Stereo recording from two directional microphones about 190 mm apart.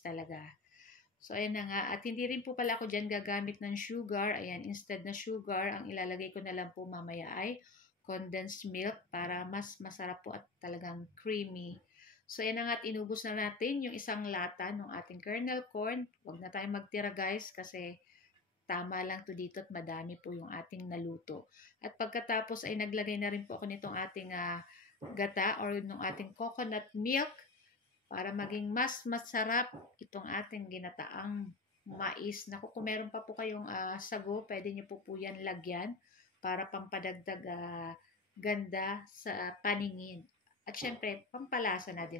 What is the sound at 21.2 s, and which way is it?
Speech, 45° left (ahead or behind).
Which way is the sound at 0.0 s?
45° left (ahead or behind).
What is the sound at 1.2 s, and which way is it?
Speech, 45° left (ahead or behind).